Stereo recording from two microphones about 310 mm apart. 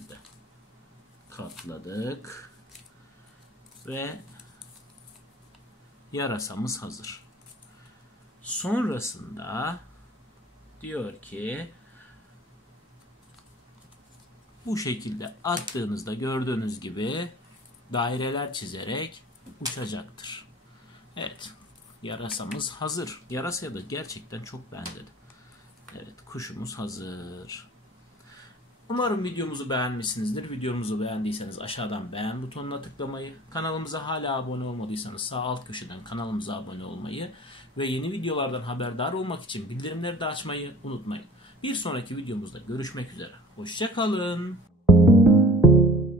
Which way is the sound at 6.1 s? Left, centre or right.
Centre.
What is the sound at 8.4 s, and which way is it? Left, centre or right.
Speech, centre.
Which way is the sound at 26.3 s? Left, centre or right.
Centre.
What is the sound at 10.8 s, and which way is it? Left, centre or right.
Speech, centre.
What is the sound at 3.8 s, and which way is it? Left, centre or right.
Speech, centre.